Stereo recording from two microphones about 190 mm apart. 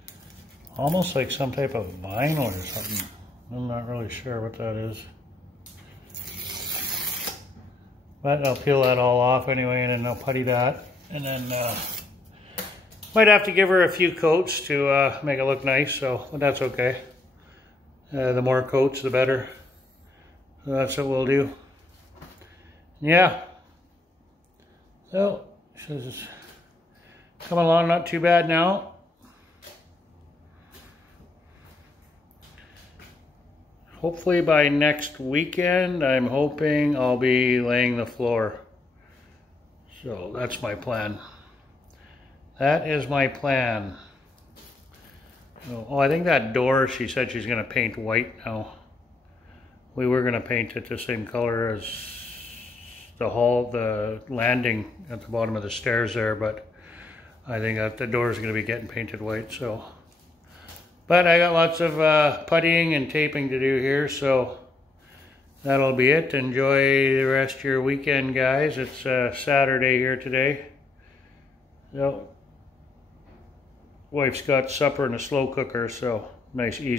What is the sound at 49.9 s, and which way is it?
Speech, 5° left (ahead or behind).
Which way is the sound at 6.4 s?
25° right (ahead or behind).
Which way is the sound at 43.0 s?
Centre (ahead or behind).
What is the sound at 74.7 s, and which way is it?
Speech, 15° left (ahead or behind).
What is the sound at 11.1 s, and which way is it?
Speech, 35° right (ahead or behind).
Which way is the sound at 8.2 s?
15° right (ahead or behind).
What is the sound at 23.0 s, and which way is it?
Speech, 10° right (ahead or behind).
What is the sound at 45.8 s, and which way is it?
Speech, centre (ahead or behind).